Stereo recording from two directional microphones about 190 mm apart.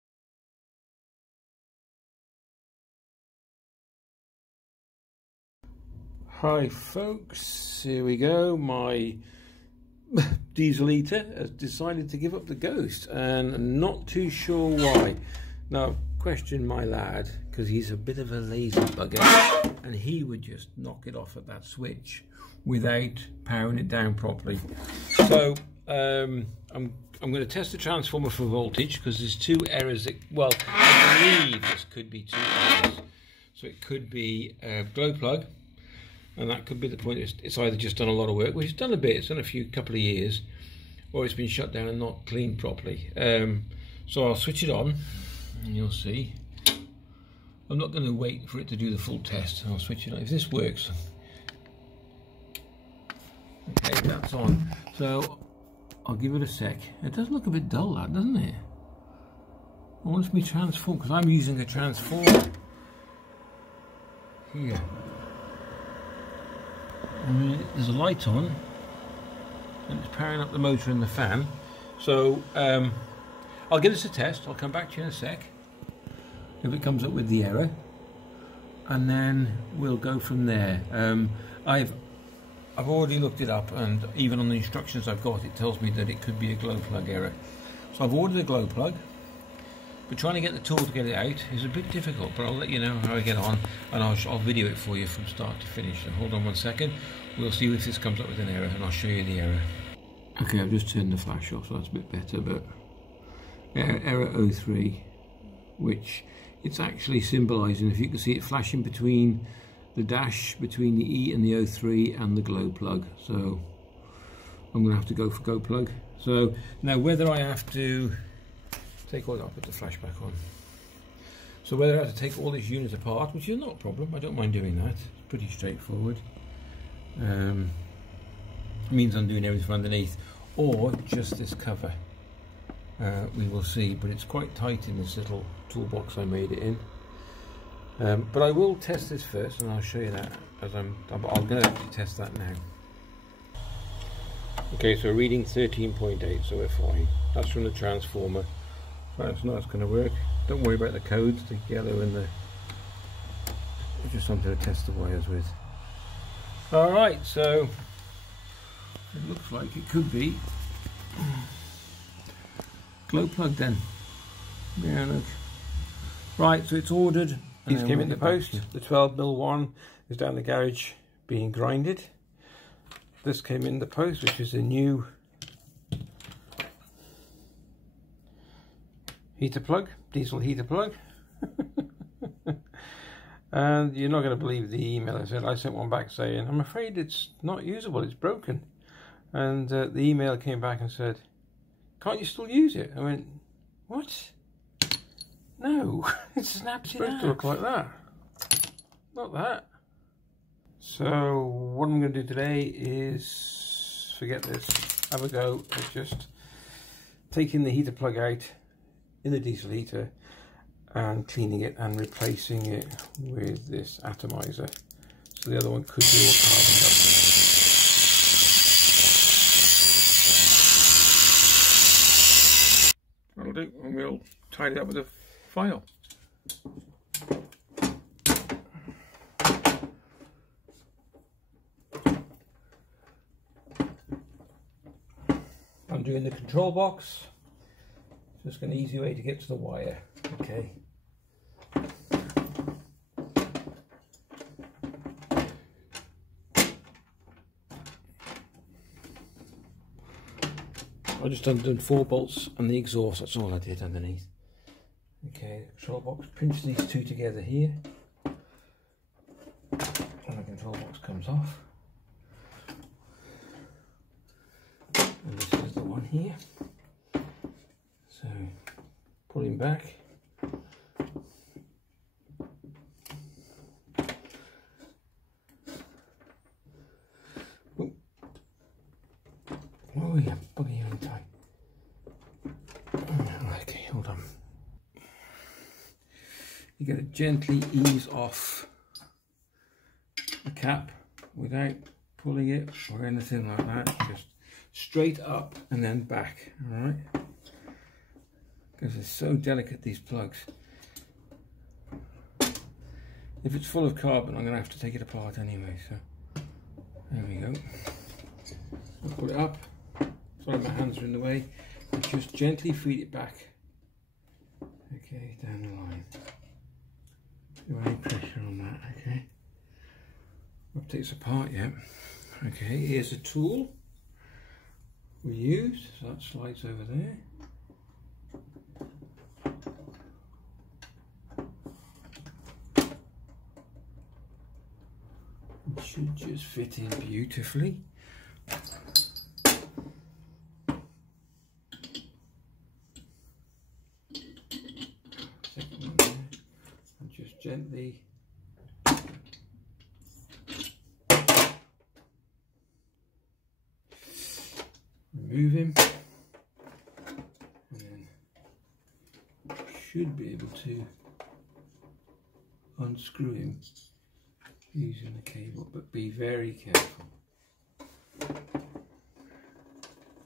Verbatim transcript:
Hi folks, here we go. My diesel eater has decided to give up the ghost, and I'm not too sure why. Now, question my lad, because he's a bit of a lazy bugger, and he would just knock it off at that switch without powering it down properly. So um, I'm I'm going to test the transformer for voltage, because there's two errors that, well, I believe this could be two errors. So it could be a glow plug, and that could be the point. It's, it's either just done a lot of work, which it's done a bit, it's done a few couple of years, or it's been shut down and not cleaned properly. Um, so I'll switch it on and you'll see. I'm not going to wait for it to do the full test. I'll switch it on. If this works, okay, that's on. So I'll give it a sec. It does look a bit dull, that, doesn't it? I want it to be transformed, because I'm using a transformer here. I mean, there's a light on and it's powering up the motor and the fan. So um, I'll give this a test. I'll come back to you in a sec if it comes up with the error, and then we'll go from there. um, I've I've already looked it up, and even on the instructions I've got, it tells me that it could be a glow plug error. So I've ordered a glow plug, but trying to get the tool to get it out is a bit difficult, but I'll let you know how I get on, and I'll, I'll video it for you from start to finish. So hold on one second, we'll see if this comes up with an error, and I'll show you the error. Okay, I've just turned the flash off, so that's a bit better, but error oh three, which it's actually symbolising, if you can see it flashing between the dash, between the E and the oh three and the glow plug. So I'm going to have to go for glow plug. So now whether I have to take all, I'll put the flash back on. So whether I have to take all this unit apart, which is not a problem, I don't mind doing that, it's pretty straightforward. Um, it means I'm doing everything from underneath, or just this cover. Uh, we will see, but it's quite tight in this little toolbox I made it in. Um, but I will test this first, and I'll show you that as I'm. I'm, I'm going to actually test that now. Okay, so reading thirteen point eight, so we're fine. That's from the transformer. So that's not going to work. Don't worry about the codes, the yellow and the. It's just something to test the wires with. All right, so it looks like it could be glow plug then. Yeah, look. Right, so it's ordered. These came in the post. The twelve mil one is down the garage being grinded. This came in the post, which is a new heater plug, diesel heater plug. And you're not going to believe the email I sent. I sent one back saying, I'm afraid it's not usable, it's broken. And uh, the email came back and said, can't you still use it? I went, what? No, it snaps. It's supposed to look like that. Not that. So what I'm going to do today is, forget this, have a go at just taking the heater plug out in the diesel heater and cleaning it and replacing it with this atomizer. So the other one could be all carboned up. That'll do, and we'll tidy it up with a file. I'm doing the control box. Just an easy way to get to the wire. Okay. I just undone four bolts and the exhaust, that's all I did underneath. Okay, the control box, pinch these two together here, and the control box comes off. And this is the one here. So, pull him back. Oh yeah, bugger you in tight. Okay, hold on. You got to gently ease off the cap without pulling it or anything like that. Just straight up and then back, alright? Because they're so delicate, these plugs. If it's full of carbon, I'm going to have to take it apart anyway, so there we go. I'll put it up. Sorry, my hands are in the way. And just gently feed it back. Okay, down the line. No any pressure on that, okay? Not take this apart yet. Okay, here's a tool we use. So that slides over there. It should just fit in beautifully. And just gently remove him, and then should be able to unscrew him using the cable, but be very careful.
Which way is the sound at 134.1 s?
25° left (ahead or behind).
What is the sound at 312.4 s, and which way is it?
Speech, 45° left (ahead or behind).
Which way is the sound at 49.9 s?
10° left (ahead or behind).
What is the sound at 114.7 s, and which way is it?
Speech, 15° left (ahead or behind).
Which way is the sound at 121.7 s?
20° left (ahead or behind).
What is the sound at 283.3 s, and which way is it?
Whispering, 20° left (ahead or behind).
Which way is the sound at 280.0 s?
25° left (ahead or behind).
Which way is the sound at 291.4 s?
50° left (ahead or behind).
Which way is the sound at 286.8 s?
50° left (ahead or behind).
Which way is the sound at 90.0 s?
5° left (ahead or behind).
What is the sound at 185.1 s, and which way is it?
Speech, 5° left (ahead or behind).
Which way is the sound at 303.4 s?
60° left (ahead or behind).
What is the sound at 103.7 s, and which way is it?
Speech, 20° left (ahead or behind).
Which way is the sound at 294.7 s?
40° left (ahead or behind).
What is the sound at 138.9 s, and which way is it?
Speech, 10° left (ahead or behind).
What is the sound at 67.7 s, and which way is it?
Speech, centre (ahead or behind).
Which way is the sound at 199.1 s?
5° left (ahead or behind).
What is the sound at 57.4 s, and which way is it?
Speech, 10° left (ahead or behind).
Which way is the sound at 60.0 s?
5° left (ahead or behind).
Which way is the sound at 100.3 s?
20° left (ahead or behind).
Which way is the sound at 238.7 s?
15° left (ahead or behind).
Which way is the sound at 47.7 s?
15° left (ahead or behind).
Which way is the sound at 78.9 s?
20° left (ahead or behind).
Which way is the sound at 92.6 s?
5° left (ahead or behind).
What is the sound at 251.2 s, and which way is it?
Speech, 30° left (ahead or behind).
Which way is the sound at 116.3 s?
15° left (ahead or behind).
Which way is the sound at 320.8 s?
50° left (ahead or behind).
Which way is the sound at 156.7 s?
5° right (ahead or behind).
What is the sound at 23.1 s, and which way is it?
Speech, 10° left (ahead or behind).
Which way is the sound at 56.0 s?
20° left (ahead or behind).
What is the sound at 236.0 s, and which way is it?
Speech, 10° left (ahead or behind).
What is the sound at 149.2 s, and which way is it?
Speech, 10° right (ahead or behind).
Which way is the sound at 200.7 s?
5° left (ahead or behind).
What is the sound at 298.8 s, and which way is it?
Speech, 60° left (ahead or behind).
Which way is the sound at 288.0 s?
60° left (ahead or behind).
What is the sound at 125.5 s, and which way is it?
Speech, 25° left (ahead or behind).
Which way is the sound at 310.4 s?
50° left (ahead or behind).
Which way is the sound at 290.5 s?
50° left (ahead or behind).